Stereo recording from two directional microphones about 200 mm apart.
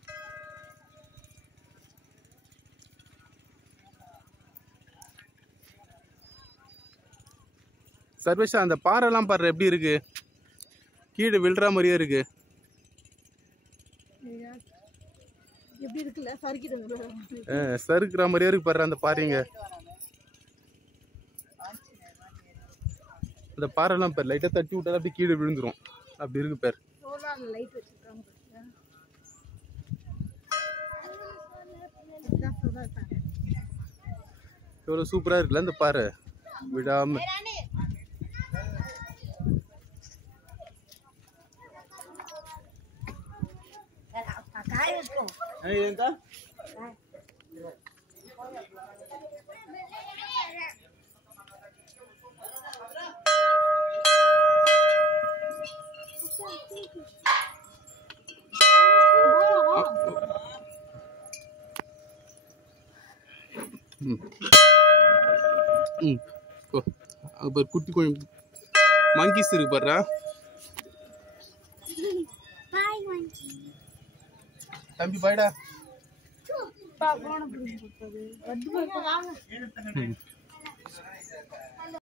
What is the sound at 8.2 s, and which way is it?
Speech, 10° right (ahead or behind).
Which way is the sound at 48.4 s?
5° right (ahead or behind).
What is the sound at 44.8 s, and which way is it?
Speech, 70° right (ahead or behind).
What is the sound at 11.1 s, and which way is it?
Speech, 5° right (ahead or behind).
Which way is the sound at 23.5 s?
10° right (ahead or behind).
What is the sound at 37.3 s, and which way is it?
Children playing, 30° right (ahead or behind).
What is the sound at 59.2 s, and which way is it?
Tubular bells, 10° left (ahead or behind).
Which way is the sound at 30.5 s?
20° right (ahead or behind).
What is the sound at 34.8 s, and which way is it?
Speech, 15° right (ahead or behind).